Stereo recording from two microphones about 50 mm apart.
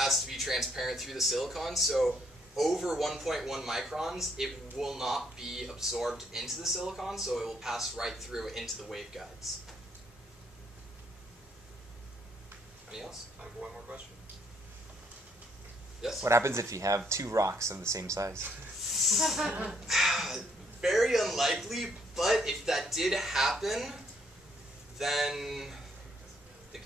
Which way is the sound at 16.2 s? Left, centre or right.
Right.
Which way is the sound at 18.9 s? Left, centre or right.
Centre.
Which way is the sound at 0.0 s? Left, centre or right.
Centre.